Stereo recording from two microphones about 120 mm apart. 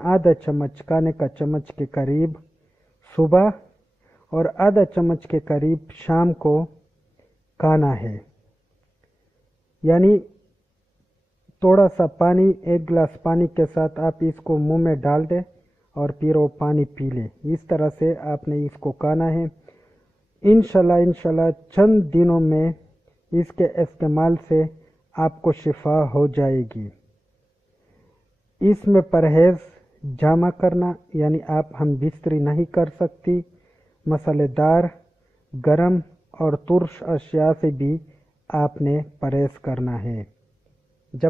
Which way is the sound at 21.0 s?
15° left (ahead or behind).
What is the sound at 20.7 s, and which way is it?
Speech, centre (ahead or behind).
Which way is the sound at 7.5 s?
20° left (ahead or behind).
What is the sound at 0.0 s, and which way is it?
A man's voice, 15° left (ahead or behind).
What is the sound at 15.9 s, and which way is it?
A man's voice, 20° left (ahead or behind).